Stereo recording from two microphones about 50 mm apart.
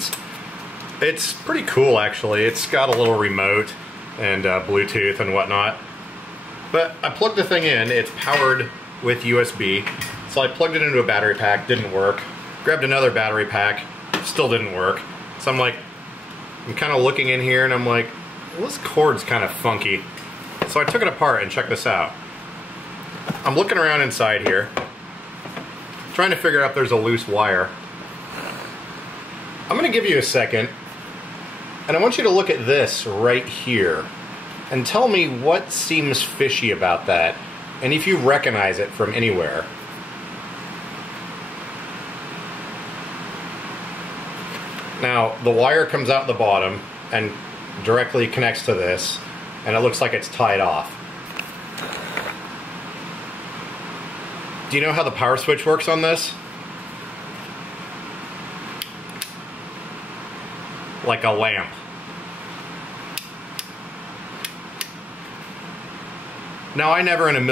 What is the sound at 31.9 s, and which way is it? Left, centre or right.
Speech, centre.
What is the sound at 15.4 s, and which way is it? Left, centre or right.
Speech, centre.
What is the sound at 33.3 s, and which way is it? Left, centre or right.
Speech, centre.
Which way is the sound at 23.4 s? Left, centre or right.
Centre.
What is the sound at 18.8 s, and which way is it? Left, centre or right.
Speech, centre.